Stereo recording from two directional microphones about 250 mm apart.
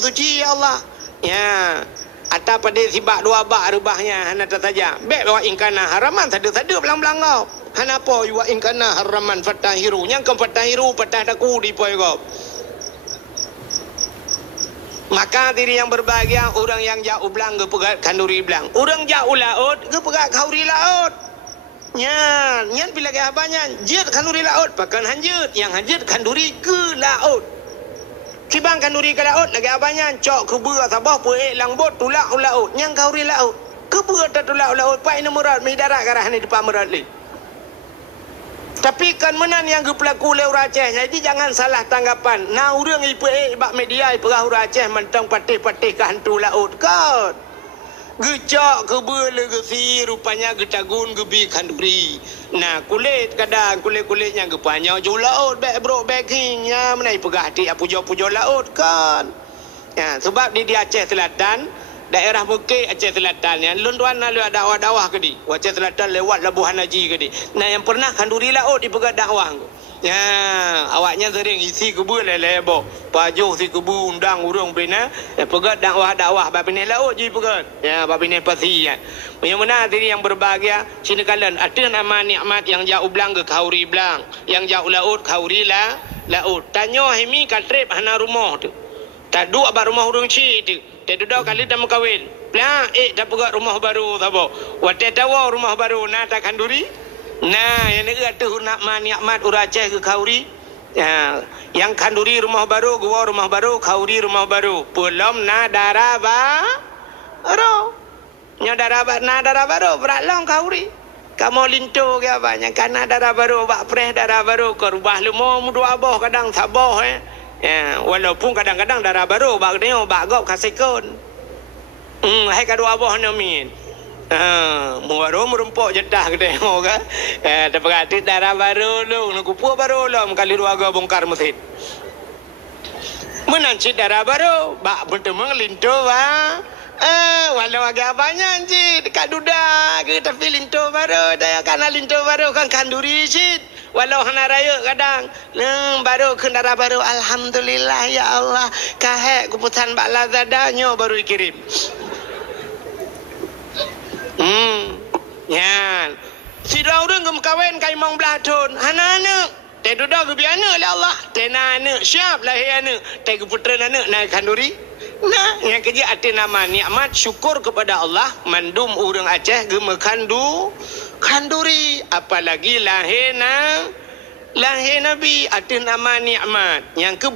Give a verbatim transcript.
suci ya Allah. Ya, atas pada sibak dua bak rubahnya hana saja. Baik wa ingkana haraman sada-sada belang-belang kau. Hana apa wa ingkana haraman fatahiru. Yang ke fatahiru patah daku di poi kau. Maka diri yang berbahagia orang yang jauh belang ke pegat kanduri belang. Orang jauh laut ke pegat kauri laut. Nyan, nyan bila ke abanya jut kanduri laut pakan hanjut. Yang hanjut kanduri ke laut. Kibang kanduri ke laut lagi abanya cok ke bua sabah puek langbot tulak laut yang kauri laut ke bua tulak laut pai nomor mi darat garah ni depan merat li. Tapi kan menan yang ke pelaku le Aceh jadi jangan salah tanggapan. Nah urang ipe bak media perah Aceh mentang patih-patih ke hantu laut kau. Gecok ke bua le ke si rupanya getagun ke bi kanduri. Nah kulit kadang kulit-kulit yang kepanjang jauh laut back bro backingnya menai pegah hati pujo-pujo laut kan ya, sebab di, di Aceh Selatan daerah Bukit Aceh Selatan yang lunduan lalu ada dakwah-dakwah ke di Aceh Selatan lewat Labuhan Haji ke di nah yang pernah kanduri laut di pegah dakwah ya awaknya sering isi kebu lelebo pajuh si kebu undang urung bina ya, pegah dakwah-dakwah babine laut je pegah ya babine pasi ya yang mana diri yang berbahagia sini kalian ada nama nikmat yang jauh belang ke kauri belang yang jauh laut kauri lah laut tanya hemi katrip hana rumah tu tak dua abang rumah urung cik tu tak duduk kali dah mengkawin lah eh dah pegah rumah baru sabo wate tawa rumah baru nak tak kanduri nah yang ni kata nikmat nikmat Aceh ke kauri ya, yang kanduri rumah baru gua rumah baru kauri rumah baru belum na daraba ro nya daraba na daraba ro beralong kauri kamu linto ke apa nya kana daraba ro bak preh daraba ro ke rubah lemo mudu abah kadang sabah eh ya walaupun kadang-kadang daraba ro bak deo bak gop kasekon hmm hai kadu abah namin ah muaro merempok jedah gede ka eh terperhati darah baru lu nak kupu baru lom kali ruaga bongkar masjid menanci darah baru bak bertemu linto ba eh walau agak banyak ji dekat duda ke tapi linto baru dah kana linto baru kan kanduri cit walau hana raya kadang leng baru ke darah baru alhamdulillah ya Allah kahek keputusan bak Lazada nyo baru dikirim. Hmm, ya. Si dua orang ke kawin kai mong belah tahun. Hana anak. Teh dua ke biana lah Allah. Teh na anak siap lahir anak. Teh ke putera anak naik kanduri. Nah, yang kerja arti nama nikmat syukur kepada Allah. Mandum orang Aceh ke mekandu kanduri. Apalagi lahir na lahir Nabi arti nama nikmat. Yang ke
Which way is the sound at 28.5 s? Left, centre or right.
Right.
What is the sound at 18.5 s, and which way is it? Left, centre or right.
Speech, right.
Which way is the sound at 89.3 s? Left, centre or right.
Right.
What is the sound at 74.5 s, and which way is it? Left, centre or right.
A man's voice, right.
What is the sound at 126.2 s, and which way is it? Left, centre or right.
Speech, right.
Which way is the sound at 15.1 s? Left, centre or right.
Right.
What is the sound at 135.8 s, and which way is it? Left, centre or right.
A man's voice, right.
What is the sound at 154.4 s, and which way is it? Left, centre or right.
A man's voice, right.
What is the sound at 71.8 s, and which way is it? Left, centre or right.
A man's voice, right.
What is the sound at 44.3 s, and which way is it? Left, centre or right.
A man's voice, right.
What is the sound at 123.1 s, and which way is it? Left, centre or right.
A man's voice, right.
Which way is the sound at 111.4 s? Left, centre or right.
Right.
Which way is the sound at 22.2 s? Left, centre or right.
Right.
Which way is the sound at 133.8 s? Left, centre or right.
Right.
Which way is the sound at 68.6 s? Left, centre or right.
Right.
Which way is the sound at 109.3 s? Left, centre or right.
Right.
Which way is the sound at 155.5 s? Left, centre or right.
Right.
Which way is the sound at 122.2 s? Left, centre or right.
Right.